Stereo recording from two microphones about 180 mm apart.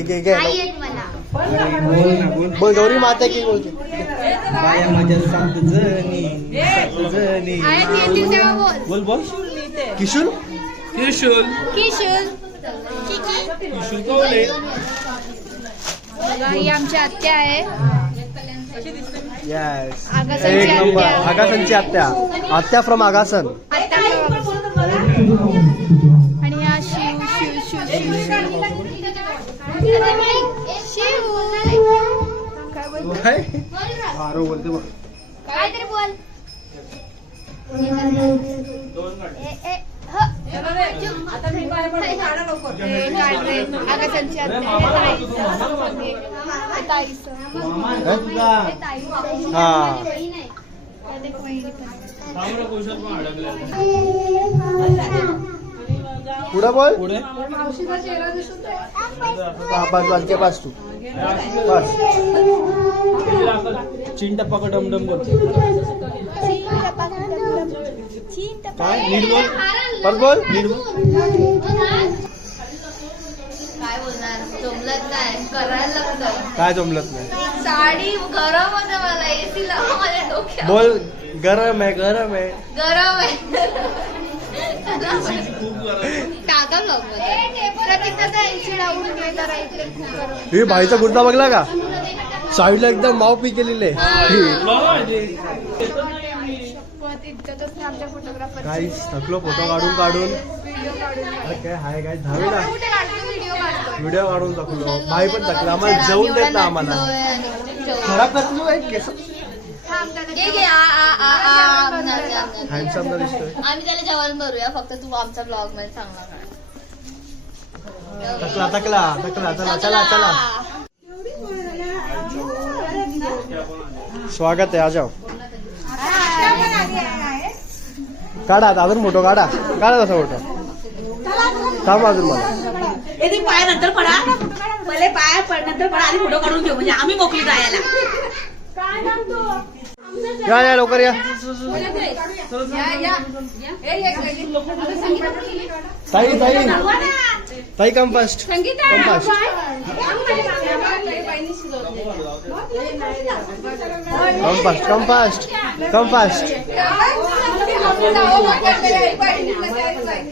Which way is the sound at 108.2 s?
5° right (ahead or behind).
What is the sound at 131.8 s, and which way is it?
A woman's voice, 15° left (ahead or behind).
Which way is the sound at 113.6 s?
30° left (ahead or behind).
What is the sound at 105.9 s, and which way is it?
Speech, 15° left (ahead or behind).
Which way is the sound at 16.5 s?
65° right (ahead or behind).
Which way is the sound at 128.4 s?
20° left (ahead or behind).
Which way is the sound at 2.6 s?
15° left (ahead or behind).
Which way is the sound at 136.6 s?
5° right (ahead or behind).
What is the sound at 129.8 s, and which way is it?
A woman's voice, 5° left (ahead or behind).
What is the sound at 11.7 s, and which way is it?
A child's voice, 35° right (ahead or behind).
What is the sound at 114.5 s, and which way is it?
A woman's voice, 20° left (ahead or behind).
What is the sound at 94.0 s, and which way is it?
Speech, 65° left (ahead or behind).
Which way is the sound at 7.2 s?
50° right (ahead or behind).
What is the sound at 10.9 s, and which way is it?
A woman's voice, 60° right (ahead or behind).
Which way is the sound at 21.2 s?
10° left (ahead or behind).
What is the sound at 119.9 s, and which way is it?
Speech, 25° right (ahead or behind).